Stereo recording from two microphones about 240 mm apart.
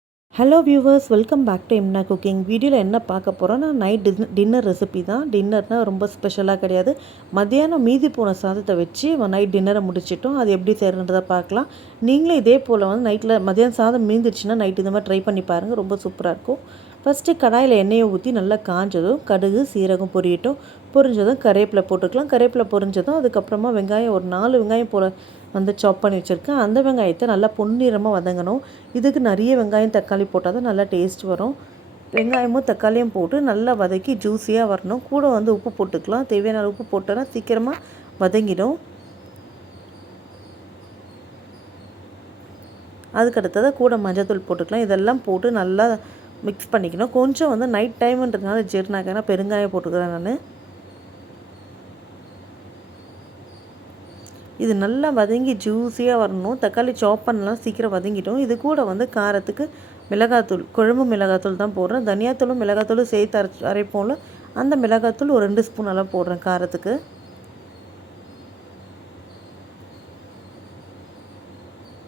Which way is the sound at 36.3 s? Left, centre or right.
Centre.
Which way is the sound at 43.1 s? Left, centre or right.
Centre.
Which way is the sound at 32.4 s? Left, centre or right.
Centre.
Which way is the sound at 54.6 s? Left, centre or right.
Centre.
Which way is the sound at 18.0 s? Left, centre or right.
Right.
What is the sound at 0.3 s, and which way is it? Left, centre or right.
Speech, right.